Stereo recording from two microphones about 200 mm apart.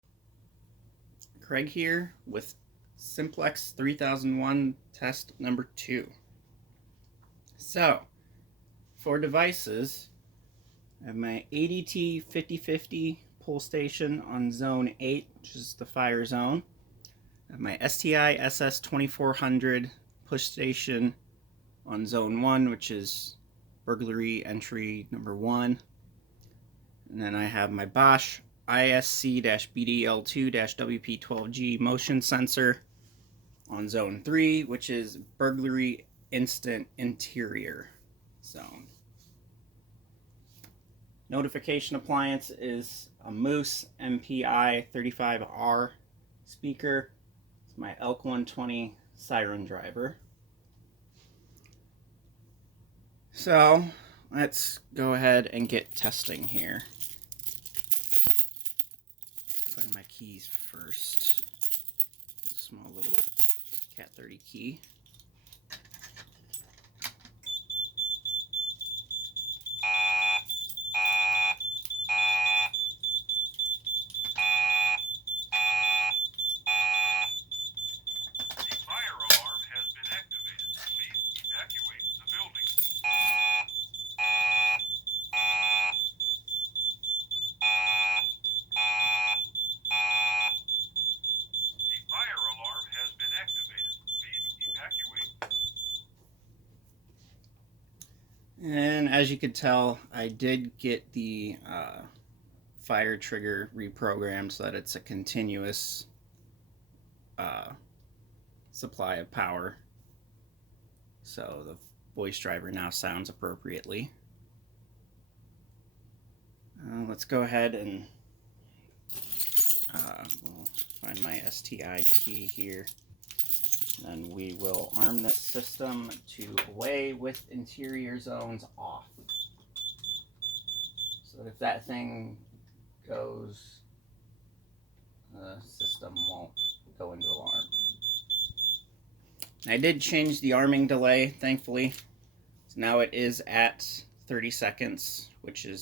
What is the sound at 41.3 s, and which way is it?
Speech, 45° right (ahead or behind).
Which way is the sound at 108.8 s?
55° right (ahead or behind).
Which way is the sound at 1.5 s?
45° right (ahead or behind).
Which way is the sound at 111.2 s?
55° right (ahead or behind).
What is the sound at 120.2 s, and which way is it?
Speech, 40° right (ahead or behind).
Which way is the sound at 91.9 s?
Centre (ahead or behind).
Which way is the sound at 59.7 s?
50° right (ahead or behind).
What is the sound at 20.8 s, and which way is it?
Speech, 55° right (ahead or behind).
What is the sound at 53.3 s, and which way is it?
Speech, 50° right (ahead or behind).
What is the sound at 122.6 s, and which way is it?
Speech, 60° right (ahead or behind).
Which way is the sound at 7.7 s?
50° right (ahead or behind).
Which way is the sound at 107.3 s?
55° right (ahead or behind).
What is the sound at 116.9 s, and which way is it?
Speech, 55° right (ahead or behind).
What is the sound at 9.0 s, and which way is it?
Speech, 55° right (ahead or behind).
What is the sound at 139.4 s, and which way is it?
Speech, 50° right (ahead or behind).